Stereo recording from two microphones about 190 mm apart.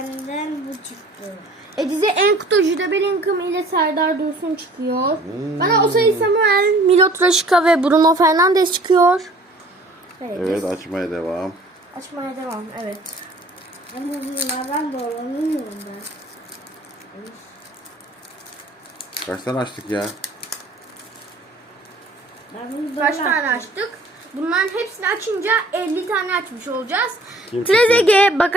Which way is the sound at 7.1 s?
10° right (ahead or behind).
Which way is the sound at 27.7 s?
5° left (ahead or behind).